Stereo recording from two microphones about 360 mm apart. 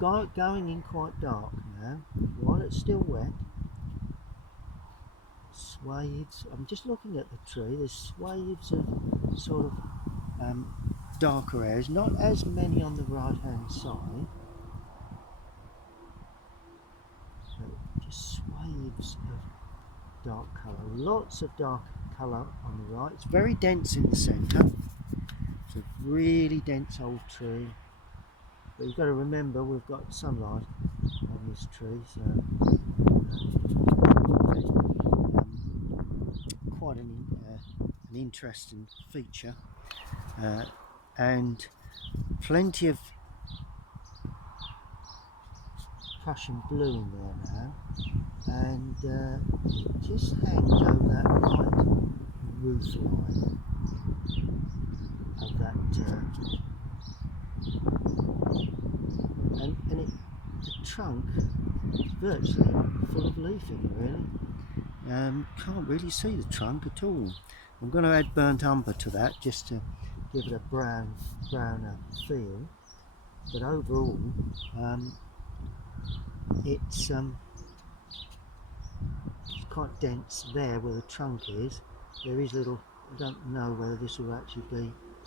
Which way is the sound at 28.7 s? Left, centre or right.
Left.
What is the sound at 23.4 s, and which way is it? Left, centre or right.
Speech, left.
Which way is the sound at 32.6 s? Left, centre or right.
Left.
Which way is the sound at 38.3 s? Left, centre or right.
Left.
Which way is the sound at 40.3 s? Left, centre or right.
Left.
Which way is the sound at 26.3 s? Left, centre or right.
Left.